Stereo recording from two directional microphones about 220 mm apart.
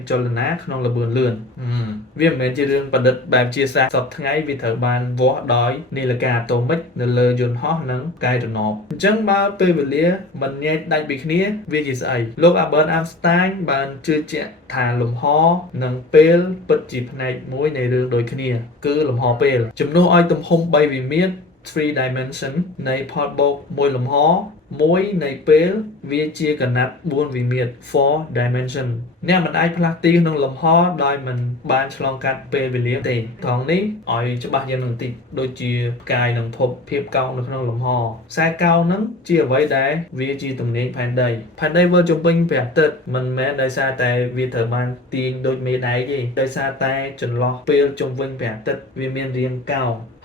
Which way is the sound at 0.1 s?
50° left (ahead or behind).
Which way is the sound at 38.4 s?
50° left (ahead or behind).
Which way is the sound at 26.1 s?
50° left (ahead or behind).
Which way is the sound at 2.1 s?
50° left (ahead or behind).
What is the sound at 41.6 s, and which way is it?
Speech, 50° left (ahead or behind).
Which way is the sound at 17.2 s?
50° left (ahead or behind).